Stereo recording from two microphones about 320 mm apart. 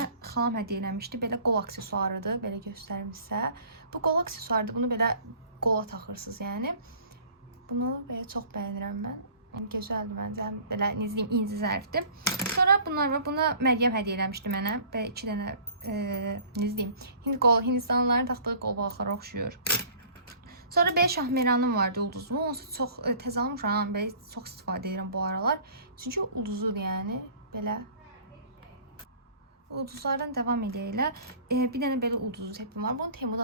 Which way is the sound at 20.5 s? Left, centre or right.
Right.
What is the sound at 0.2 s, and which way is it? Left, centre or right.
A woman's voice, right.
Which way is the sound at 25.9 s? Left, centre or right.
Right.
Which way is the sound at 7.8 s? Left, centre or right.
Right.